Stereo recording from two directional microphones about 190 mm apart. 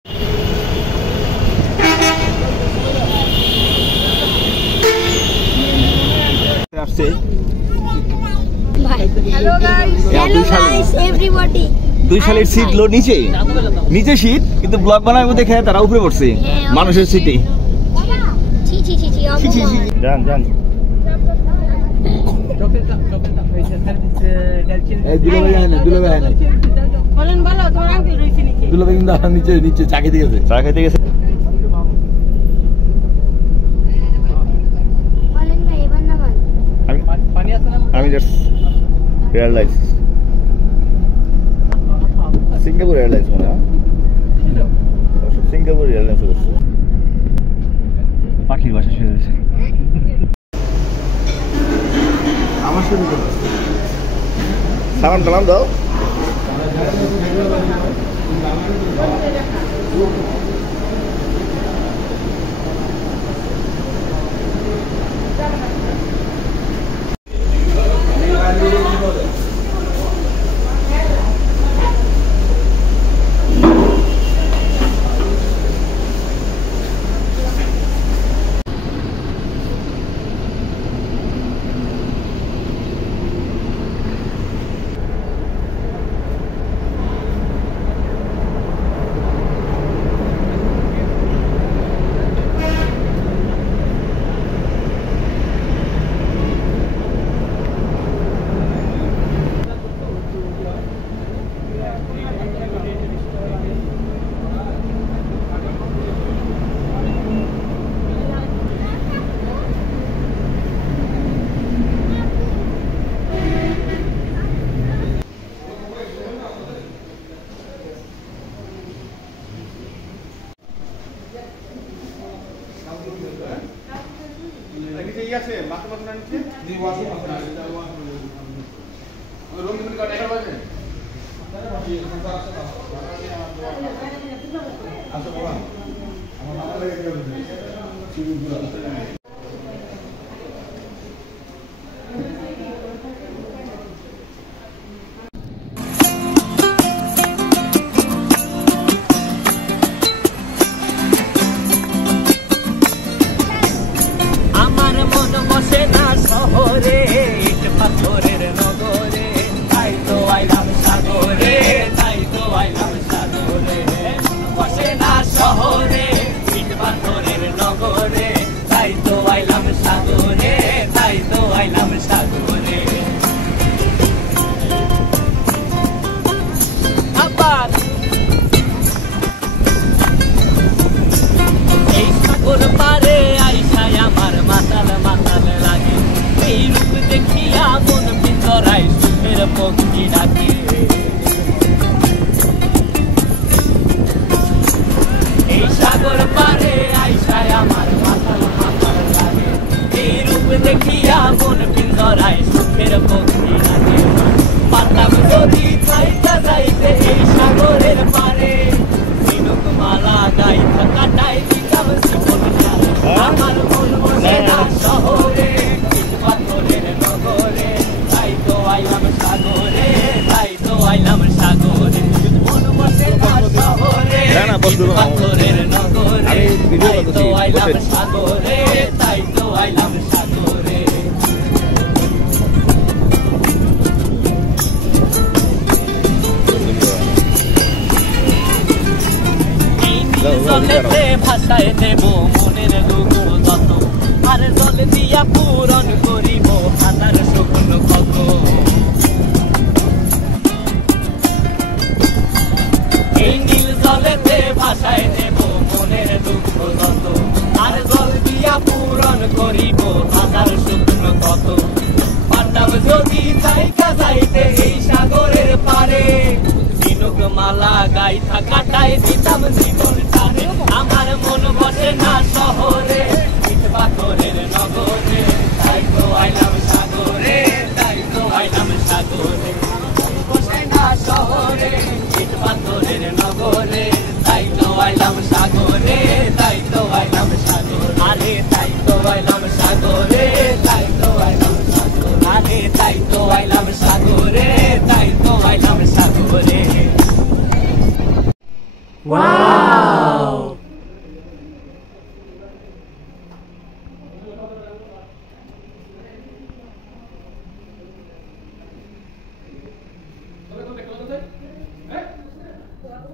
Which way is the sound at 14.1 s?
5° right (ahead or behind).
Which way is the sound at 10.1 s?
Centre (ahead or behind).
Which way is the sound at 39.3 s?
15° right (ahead or behind).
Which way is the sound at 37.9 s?
10° right (ahead or behind).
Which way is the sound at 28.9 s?
10° right (ahead or behind).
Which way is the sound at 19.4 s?
15° right (ahead or behind).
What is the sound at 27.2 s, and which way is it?
Speech, 20° right (ahead or behind).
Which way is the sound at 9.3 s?
20° right (ahead or behind).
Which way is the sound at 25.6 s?
40° left (ahead or behind).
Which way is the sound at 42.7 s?
20° right (ahead or behind).